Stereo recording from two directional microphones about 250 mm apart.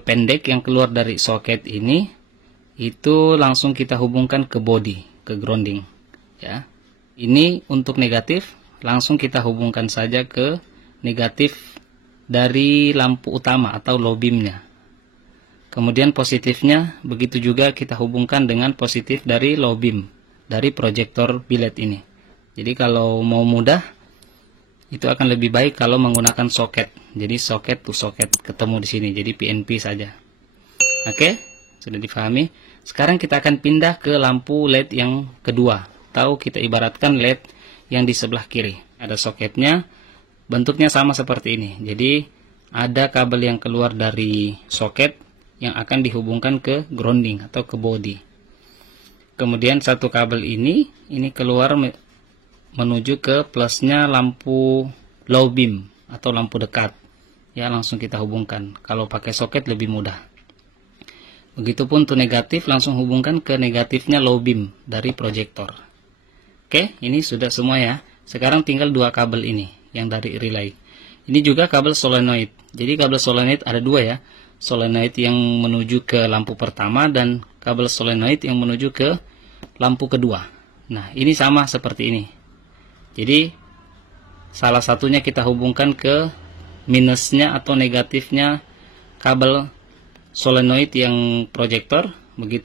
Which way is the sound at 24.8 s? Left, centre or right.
Right.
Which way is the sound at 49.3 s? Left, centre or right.
Right.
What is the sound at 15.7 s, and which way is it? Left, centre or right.
Speech, right.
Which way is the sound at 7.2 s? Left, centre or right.
Right.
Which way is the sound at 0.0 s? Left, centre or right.
Right.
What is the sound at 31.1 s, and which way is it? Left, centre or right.
Speech, right.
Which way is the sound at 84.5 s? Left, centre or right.
Right.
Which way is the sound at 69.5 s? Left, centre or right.
Right.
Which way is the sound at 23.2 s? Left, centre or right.
Right.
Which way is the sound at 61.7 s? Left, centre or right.
Right.